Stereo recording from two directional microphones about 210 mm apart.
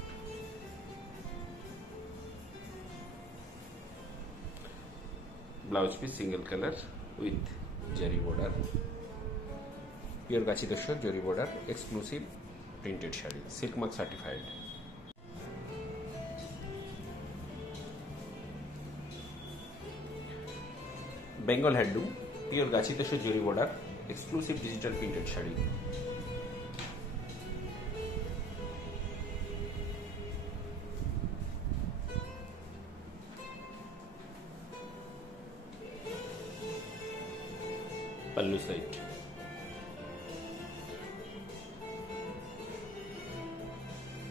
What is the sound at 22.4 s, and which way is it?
Speech, 15° left (ahead or behind).